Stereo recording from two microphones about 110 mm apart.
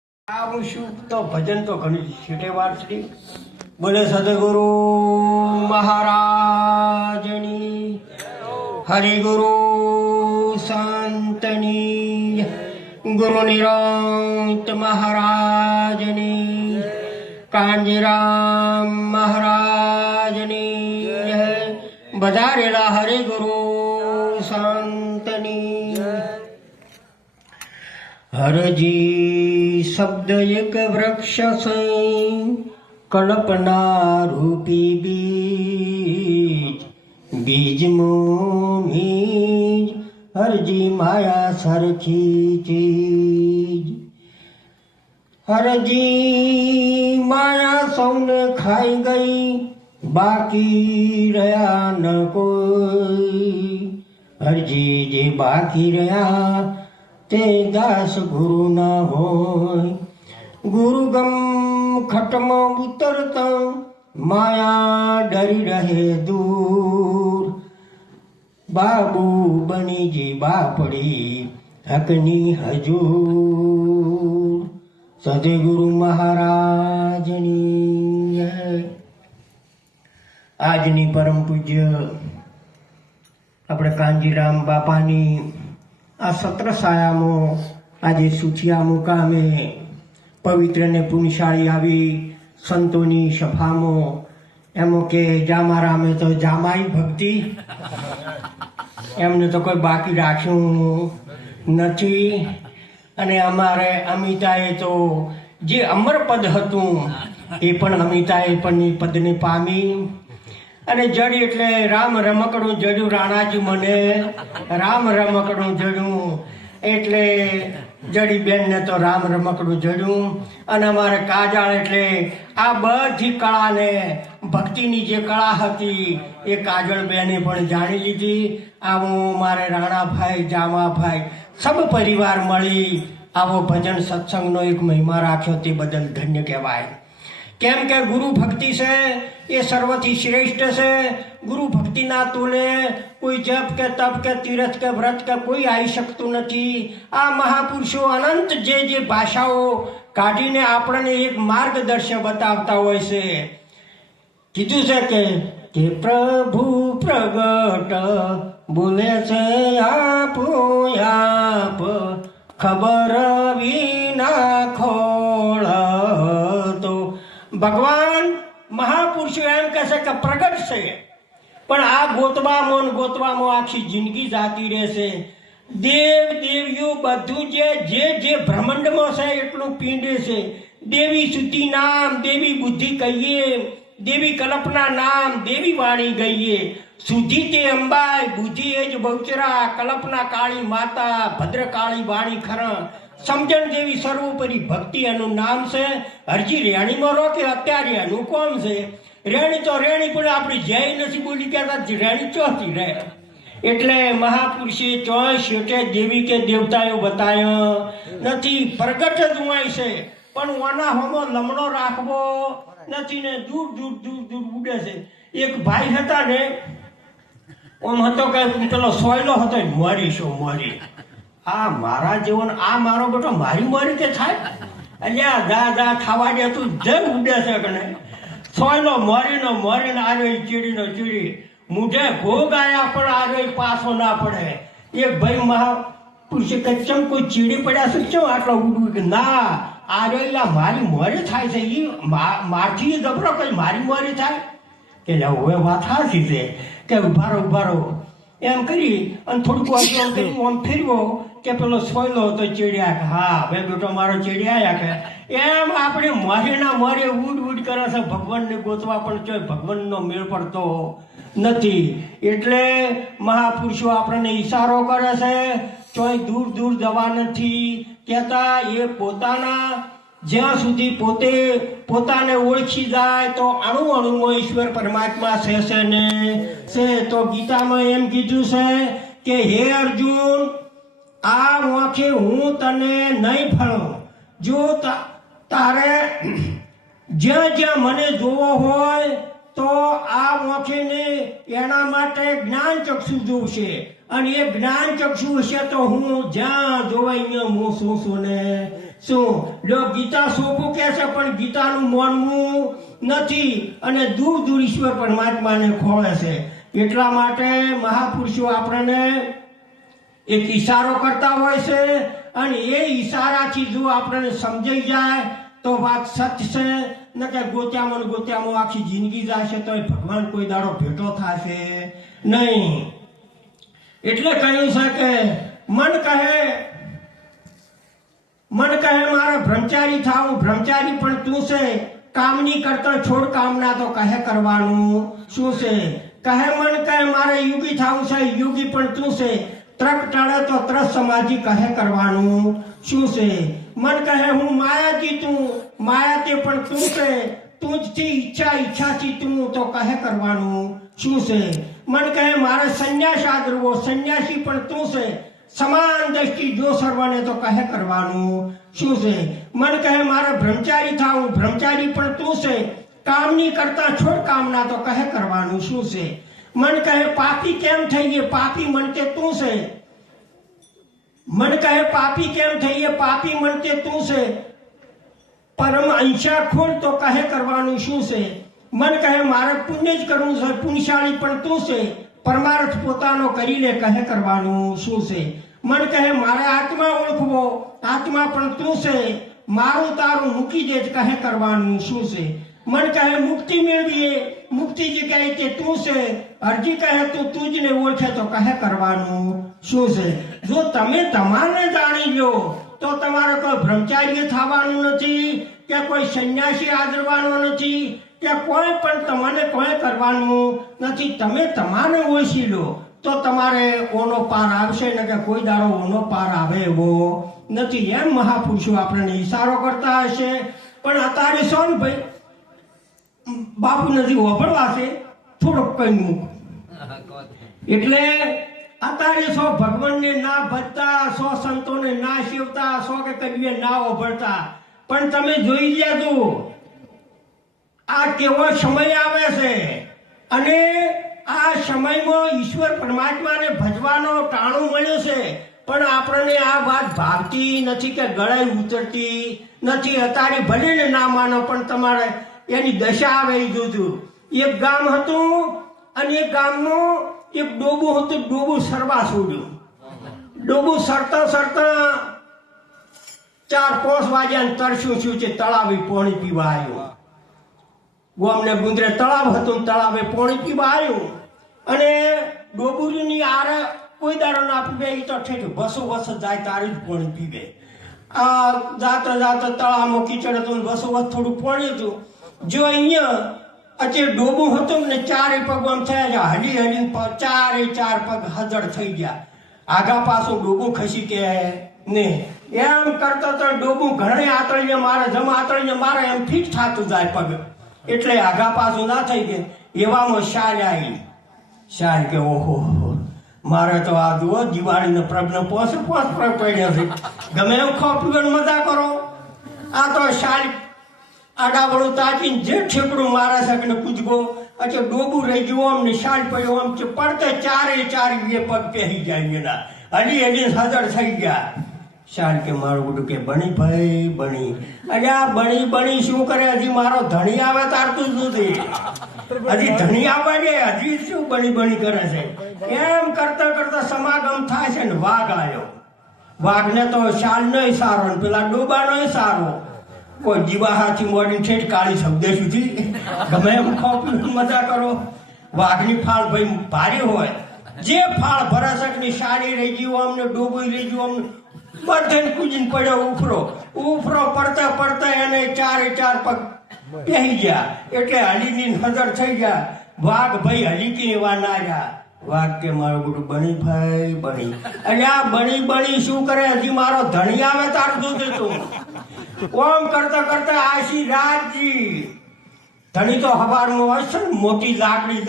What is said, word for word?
આપણું શું તો ભજન તો ઘણી છેટે વાંચડી. બોલે સદગુરુ મહારાજની, હરિગુરુ સંતની, ગુરુ નિરંત મહારાજની, કાંજીરામ મહારાજની, વધારેલા હરિગુરુ સંતની. હરજી શબ્દ એક વૃક્ષ છે, કલ્પના રૂપી બીજ, બીજમાં બીજ હરજી માયા સરખી ચીજ. હરજી માયા સૌને ખાઈ ગઈ, બાકી રહ્યા ન કોઈ. હરજી જે બાકી રહ્યા તે દાસ ગુરુ ના હોય. ગુરુ ગમ ખટમાં ઉતરતા માયા ડરી રહે દૂર. બાબુ બની જી બાપડી હકની હજૂર. સદગુરુ મહારાજની. આજની પરમ પૂજ્ય આપણે કાંજીરામ બાપાની આ સત્રસાયામાં આજે સુથિયા મુકામે પવિત્ર ને પુણ્યશાળી આવી સંતોની સભામાં એમાં કે જામારામે તો જામાઈ ભક્તિ, એમને તો કોઈ બાકી રાખ્યું નથી. અને અમારે અમિતાએ તો જે અમર પદ હતું એ પણ અમિતાએ પણ પદને પામી. અને જડ એટલે રામ રમકડું જડ્યું રાણાજી મને, રામ રમકડું જડ્યું એટલે જડી બેનને તો રામ રમકડું જડ્યું. અને અમારે કાજળ એટલે આ બધી કળાને, ભક્તિની જે કળા હતી એ કાજળ બેને પણ જાણી લીધી. આવું મારે રાણાભાઈ, જામાભાઈ સબ પરિવાર મળી આવો ભજન સત્સંગનો એક મહિમા રાખ્યો, તે બદલ ધન્ય કહેવાય. કેમ કે ગુરુ ભક્તિ છે એ સર્વથી શ્રેષ્ઠ છે. ગુરુ ભક્તિના તુલે કોઈ જપ કે તપ કે તીર્થ કે વ્રત કે કોઈ આવી શકતું નથી. આ મહાપુરુષો અનંત જે જે ભાષાઓ કાઢીને આપણને એક માર્ગદર્શન બતાવતા હોય છે. કીધું છે કે કે પ્રભુ પ્રગટ બોલે છે આપો આપ, ખબર વિના ખોળ તો. ભગવાન મહાપુરુષો એમ કહે છે કે પ્રગટ છે, પણ આ ગોતવામાં ગોતવામાં આખી જિંદગી જાતી રહેશે. દેવ દેવીઓ બધું જે જે જે બ્રહ્માંડમાં છે એટલું પીંડે છે. દેવી સુતી નામ, દેવી બુદ્ધિ કહીએ, દેવી કલ્પના નામ, દેવી વાણી ગઈએ. સુધી તે અંબાઈ, બુદ્ધિ એ જ બહુચરા, કલ્પના કાળી માતા, ભદ્રકાળી વાણી ખરા. સમજણ દેવી સર્વોપરી ભક્તિ એનું નામ છે. હરજી રેણીમાં રહો કે અત્યારે એનું કોમ છે. રેણી તો રેણી પણ આપણી જય નથી બોલી કહેતા, રેણી ચોથી રહે. એટલે મહાપુરુષે ચોઈસ એટલે દેવી કે દેવતાઓ બતાવ્યા નથી, પ્રગટ જ હોય છે. પણ ઓના હોમો લમણો રાખવો નથી ને દૂર દૂર દૂર દૂર ઉડે છે. એક ભાઈ હતા ને, ઓમ હતો કે પેલો સોયલો હતો, મારી શું મારી, આ મારા જેવો આ મારો બેટો મારી મારી કે થાય, અલ્યા દા દા ખાવા દે તું જગ ઉડે છે કને. સોયલો મોરીનો મોરીને આરે ચીડીનો ચીડી, મુઢે ભોગ આયા પણ આરે પાછો ના પડે. એક ભાઈ મહાપુરુષે કે ચમ કોઈ ચીડી પડ્યા છે ચમ આટલો ઉડવું, કે ના આરે મારી મોરી થાય છે, એ મારથી ગભરો કઈ મારી મોરી થાય કે હવે વાત હાથી છે કે ઉભારો ઉભારો એમ કરી અને થોડુંક આમ ફેરવો કે પેલો સોયલો હતો ચીડ્યા કે હા ભાઈ બેટો મારો ચીડ્યા કે એમ આપણે મોરીના મોરે ઉડ ઉડ કરે છે. ભગવાનને ગોતવા પણ ચોય ભગવાનનો મેળ પડતો નથી. એટલે મહાપુરુષો આપણને ઈશારો કરે છે, ચોય દૂર દૂર જવા નથી કહેતા. એ પોતાના જ્યાં સુધી પોતે પોતાને ઓળખી જાય તો અણુ અણુમાં ઈશ્વર પરમાત્મા છે છે ને છે. તો ગીતામાં એમ કીધું છે કે હે અર્જુન, આ વાંખે હું તને નહીં ફળું. જો તારે જ્યાં જ્યાં મને જોવો હોય તો આ વાંખે ને એના માટે જ્ઞાન ચક્ષુ જોવું છે. અને એ જ્ઞાન ચક્ષુ છે તો હું જ્યાં જોવાય અહીંયા હું શું છું ને શું જો ગીતા સોપું કે છે પણ ગીતાનું માનવું નથી અને દૂર દૂર ઈશ્વર પરમાત્માને ખોળે છે. એટલા માટે મહાપુરુષો આપણને એક ઈશારો કરતા હોય છે અને એ ઈશારાથી જો આપણને સમજાઈ જાય તો વાત સત્ય છે. ન કે ગોત્યામાં ગોત્યામાં આખી જિંદગી જશે તો ભગવાન કોઈ દાડો ભેટો થશે નહીં. એટલે કહ્યું છે કે મન કહે મન કહે મારે બ્રહ્મચારી થાવું, બ્રહ્મચારી પણ તું છે. કામની કરતો છોડ કામના તો કહે કરવાનું શું છે. કહે મન કહે મારે યોગી થાવું છે, યોગી પણ તું છે. ત્રક ટળે તો ત્રસ સમાધિ કહે કરવાનું શું છે. મન કહે હું માયાથી તું, માયા તે પણ તું છે. તું જ થી ઈચ્છા, ઈચ્છાથી તું તો કહે કરવાનું શું છે. મન કહે મારે સંન્યાસ આદરવો, સંન્યાસી પણ તું છે. સમાન દ્રષ્ટિ જો સર્વને તો કહે કરવાનું શું છે. મન કહે મારે બ્રહ્મચારી થાવું, બ્રહ્મચારી પણ તું છે. કામની કરતા છોડ કામના તો કહે કરવાનું શું છે. મન કહે પાપી કેમ થઈએ, પાપી મન તે તું છે. મન કહે પાપી કેમ થઈએ, પાપી મન તે તું છે. પરમ અંશા ખોલ તો કહે કરવાનું શું છે. મન કહે મારે પુણ્ય જ કરવું છે, પુણ્યશાળી પણ તું છે. પરમાર્થ પોતાનો કરીને કહે કરવાનું શું છે. મન કહે મારે આત્મા ઓળખવો, આત્મા પણ તું છે. મારું તારું મૂકી દે જ કહે કરવાનું શું છે. મન કહે મુક્તિ મેળવીએ, મુક્તિ જગ્યાએ તે તું છે. અરજી કહે તું તું જ ને ઓળખે તો કહે કરવાનું શું છે. જો તમે તમારે જાણી લો તો તમારે કોઈ બ્રહ્મચારી થવાનું નથી કે કોઈ સંન્યાસી આદરવાનો નથી કે કોઈ પણ તમને કોઈ કરવાનું નથી. તમે તમારે ઓળખી લો તો તમારે ઓનો પાર આવશે ને કે કોઈ દાડો ઓનો પાર આવે એવો નથી. એમ મહાપુરુષો આપણને ઈશારો કરતા હશે. પણ અત્યારે શું ને ભાઈ બાપુ નથી વપરવા છે થોડોક કઈ મૂક. એટલે અત્યારે સો ભગવાનને ના ભજતા, સો સંતોને ના સેવતા, સો કે કડીએ ના ઓભળતા. પણ તમે જોઈ લેજો આ કેવો સમય આવે છે અને આ સમયમાં ઈશ્વર પરમાત્માને ભજવાનો ટાણું મળ્યું છે. પણ આપણને આ વાત ભાવતી નથી કે ગળાઈ ઉતરતી નથી. અત્યારે ભલે ને ના માનો પણ તમારે એની દશા આવે એ જોજો. એક ગામ હતું અને એ ગામનું એક ડોબું હતું. ડોબું સરવા છોડ્યું. ડોબું સરતા સરતા ચાર પોસ વાગ્યા તરસ્યું શું છે, તળાવે પાણી પીવા આવ્યું. ગોમને ગુંદરે તળાવ હતું, તળાવે પાણી પીવા આવ્યું અને ડોબુની આરે કોઈ દાડો ના પીવે એ તો ઠેઠ બસો વર્ષ જાય તારે જ પાણી પીવે. આ જાતા જાતા તળાવમાં કીચડ હતું, બસો વર્ષ થોડું પાણી હતું. જો અહીંયા અત્યારે ડોબું હતું ને ચારે પગ આમ થયા, હલી હલી ચારે ચાર પગ હજર થઈ ગયા. આગા પાછું ડોબું ખસી કે ને એમ કરતા તો ડોબું ઘણે આતળીને મારે, જમ આતળીને મારે એમ ફીટ થતું જાય પગ. એટલે આગા પાછું ના થઈ ગયું. એવામાં શાલ આવી. શાલ કે ઓહો મારે તો આ જુઓ દિવાળીનો પ્રભનો પોસ પોસ પડ્યો છે. ગમે એવું ખો પીવાનું મજા કરો. આ તો શાલ આડાવડું તાકીને જે ઠેકડું મારે છે ને કૂદગો. અચ્છા ડોબું રહી ગયું આમ ને શાલ પડ્યો આમ કે પડતે ચારે ચાર બે પગ પહેરી જાય એના હલી હલી હાજર થઈ ગયા. શાલ કે મારું બધું કે બની ભાઈ બની. અરે આ બની બની શું કરે, હજી મારો ધણી આવે તારતું જ નથી. હજી ધણી આવે ને હજી શું બની બની કરે છે. એમ કરતા કરતા સમાગમ થાય છે ને વાઘ આવ્યો. વાઘને તો શાલ નો સારો ને પેલા ડોબા નો સારો. કોઈ જીવાહાથી મોડી ઠેઠ કાળી શબ્દ સુધી ગમે એમ ખોપી મજા કરો. વાઘની ફાળ ભાઈ ભારી હોય. જે ફાળ ભરાસકની સાડી રહી ગયું અમને, ડોબી રહી ગયું અમને, બધે કુજીને પડ્યો ઉફરો. ઉફરો પડતા પડતા એને ચારે ચાર પગ પહેરી ગયા. એટલે હલીની નજર થઈ ગયા. વાઘ ભાઈ હલી કે એવા ના ગયા. વાઘ કે મારું બધું બની ભાઈ બની. અને આ બની બની શું કરે, હજી મારો ધણી આવે તાર જોતે તું. ઓમ કરતા કરતા આશી રાતજી ધણી તો હવારમાં હશે મોટી લાકડી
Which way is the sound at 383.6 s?
50° left (ahead or behind).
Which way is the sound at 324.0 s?
50° left (ahead or behind).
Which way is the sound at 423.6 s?
45° left (ahead or behind).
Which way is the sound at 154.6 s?
45° left (ahead or behind).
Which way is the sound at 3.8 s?
30° left (ahead or behind).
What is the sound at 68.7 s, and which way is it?
Mantra, 40° left (ahead or behind).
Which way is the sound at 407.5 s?
50° left (ahead or behind).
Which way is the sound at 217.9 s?
50° left (ahead or behind).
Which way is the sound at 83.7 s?
25° left (ahead or behind).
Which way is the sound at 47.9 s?
30° left (ahead or behind).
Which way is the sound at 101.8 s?
35° left (ahead or behind).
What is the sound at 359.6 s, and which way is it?
Speech, 50° left (ahead or behind).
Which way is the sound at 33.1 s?
30° left (ahead or behind).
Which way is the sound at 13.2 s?
15° left (ahead or behind).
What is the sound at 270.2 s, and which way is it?
A man's voice, 55° left (ahead or behind).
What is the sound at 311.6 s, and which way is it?
Speech, 50° left (ahead or behind).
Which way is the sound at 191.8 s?
50° left (ahead or behind).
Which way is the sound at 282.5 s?
45° left (ahead or behind).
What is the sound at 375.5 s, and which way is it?
Speech, 45° left (ahead or behind).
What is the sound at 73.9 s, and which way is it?
Music, 40° left (ahead or behind).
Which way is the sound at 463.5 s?
40° left (ahead or behind).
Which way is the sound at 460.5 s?
35° left (ahead or behind).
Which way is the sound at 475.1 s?
45° left (ahead or behind).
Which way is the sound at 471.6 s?
70° left (ahead or behind).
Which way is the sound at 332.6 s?
50° left (ahead or behind).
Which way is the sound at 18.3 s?
40° left (ahead or behind).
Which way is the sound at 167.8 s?
50° left (ahead or behind).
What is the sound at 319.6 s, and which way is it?
Speech, 45° left (ahead or behind).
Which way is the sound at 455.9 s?
40° left (ahead or behind).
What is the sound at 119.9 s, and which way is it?
Speech, 40° left (ahead or behind).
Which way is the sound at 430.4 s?
45° left (ahead or behind).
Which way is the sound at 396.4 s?
50° left (ahead or behind).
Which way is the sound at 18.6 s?
15° left (ahead or behind).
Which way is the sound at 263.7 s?
55° left (ahead or behind).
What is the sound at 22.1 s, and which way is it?
Mantra, 15° left (ahead or behind).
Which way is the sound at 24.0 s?
25° left (ahead or behind).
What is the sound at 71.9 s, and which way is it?
A man's voice, 40° left (ahead or behind).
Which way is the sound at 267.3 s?
60° left (ahead or behind).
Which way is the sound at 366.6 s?
45° left (ahead or behind).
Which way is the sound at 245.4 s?
55° left (ahead or behind).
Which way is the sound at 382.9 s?
50° left (ahead or behind).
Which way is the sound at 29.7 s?
35° left (ahead or behind).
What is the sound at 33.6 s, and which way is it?
Mantra, 40° left (ahead or behind).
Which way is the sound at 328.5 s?
50° left (ahead or behind).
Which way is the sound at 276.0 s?
45° left (ahead or behind).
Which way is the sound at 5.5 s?
30° left (ahead or behind).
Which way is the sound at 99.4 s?
40° left (ahead or behind).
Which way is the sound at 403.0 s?
45° left (ahead or behind).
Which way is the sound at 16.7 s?
10° right (ahead or behind).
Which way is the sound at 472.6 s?
55° left (ahead or behind).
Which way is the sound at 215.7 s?
55° left (ahead or behind).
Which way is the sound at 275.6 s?
65° left (ahead or behind).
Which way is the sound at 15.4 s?
15° left (ahead or behind).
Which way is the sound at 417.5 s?
50° left (ahead or behind).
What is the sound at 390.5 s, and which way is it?
Speech, 50° left (ahead or behind).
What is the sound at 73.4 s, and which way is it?
Mantra, 40° left (ahead or behind).